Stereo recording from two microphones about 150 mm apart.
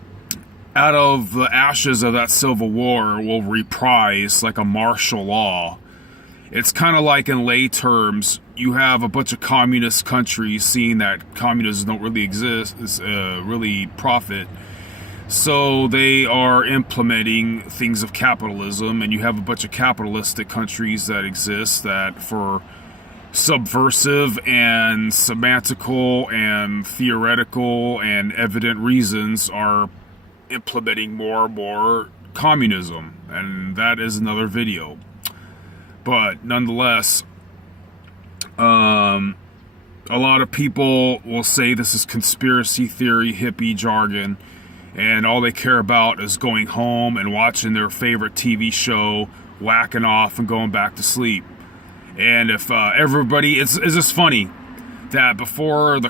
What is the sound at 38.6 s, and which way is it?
Tick-tock, 65° left (ahead or behind).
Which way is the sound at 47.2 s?
60° left (ahead or behind).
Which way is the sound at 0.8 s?
60° left (ahead or behind).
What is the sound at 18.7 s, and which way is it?
Speech, 55° left (ahead or behind).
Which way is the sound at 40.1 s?
70° left (ahead or behind).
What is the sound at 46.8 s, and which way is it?
Speech, 40° left (ahead or behind).